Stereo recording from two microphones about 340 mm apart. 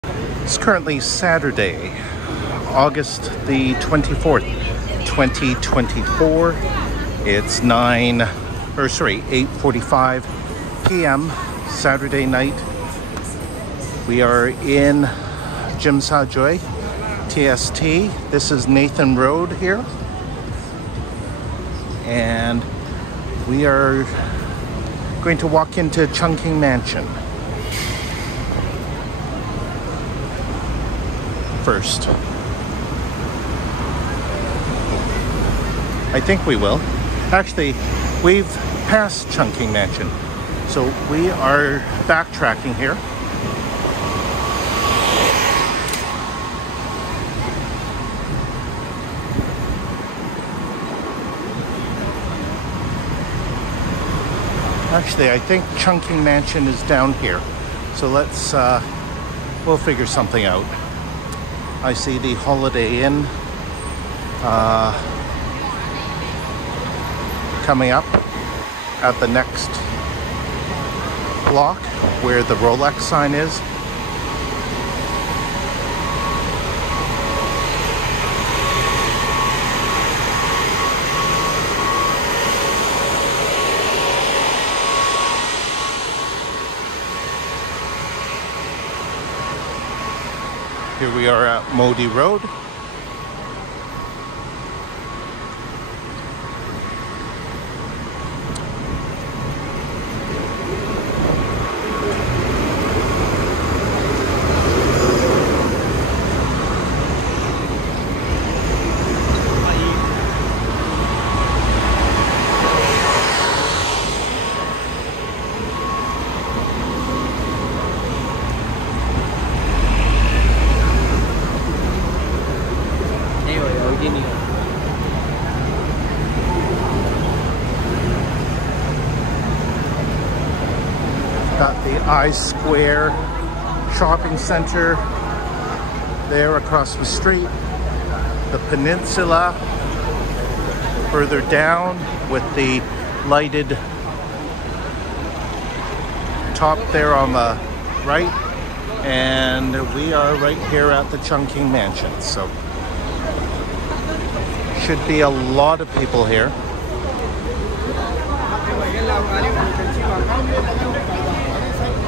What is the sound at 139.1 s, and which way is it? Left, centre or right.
Speech, centre.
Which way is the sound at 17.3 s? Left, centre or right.
Centre.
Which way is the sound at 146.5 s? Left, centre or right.
Centre.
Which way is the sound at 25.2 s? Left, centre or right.
Centre.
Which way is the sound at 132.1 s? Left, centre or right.
Centre.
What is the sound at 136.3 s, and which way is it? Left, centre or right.
Speech, centre.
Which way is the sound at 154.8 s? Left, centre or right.
Centre.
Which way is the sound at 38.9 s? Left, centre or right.
Centre.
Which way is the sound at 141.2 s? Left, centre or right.
Centre.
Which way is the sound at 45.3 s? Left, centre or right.
Right.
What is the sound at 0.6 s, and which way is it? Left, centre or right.
Speech, centre.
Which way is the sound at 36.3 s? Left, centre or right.
Centre.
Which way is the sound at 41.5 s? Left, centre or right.
Centre.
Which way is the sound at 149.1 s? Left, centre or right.
Centre.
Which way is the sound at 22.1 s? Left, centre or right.
Centre.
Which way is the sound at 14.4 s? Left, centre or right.
Centre.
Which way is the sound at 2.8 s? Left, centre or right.
Centre.